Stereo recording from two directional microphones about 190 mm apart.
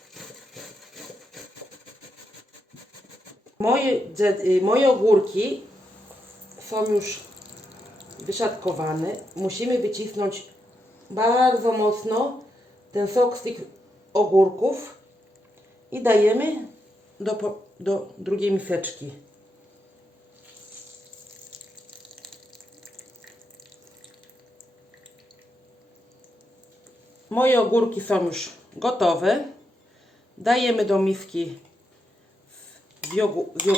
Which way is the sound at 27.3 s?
10° left (ahead or behind).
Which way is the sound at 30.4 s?
Centre (ahead or behind).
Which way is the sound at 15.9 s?
10° right (ahead or behind).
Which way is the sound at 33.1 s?
5° left (ahead or behind).